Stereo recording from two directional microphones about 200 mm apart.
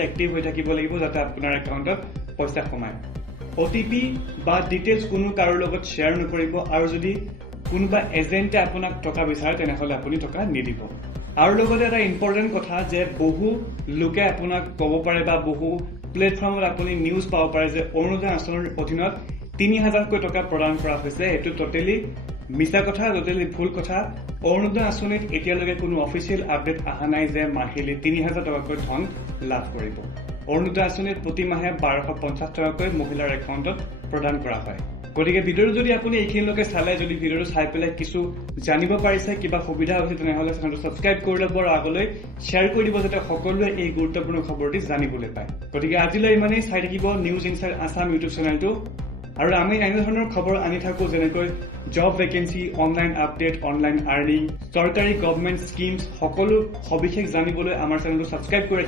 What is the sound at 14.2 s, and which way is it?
A man's voice, 45° left (ahead or behind).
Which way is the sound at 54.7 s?
45° left (ahead or behind).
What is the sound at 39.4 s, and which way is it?
A man's voice, 45° left (ahead or behind).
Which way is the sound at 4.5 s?
45° left (ahead or behind).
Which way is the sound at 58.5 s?
45° left (ahead or behind).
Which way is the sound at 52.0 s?
45° left (ahead or behind).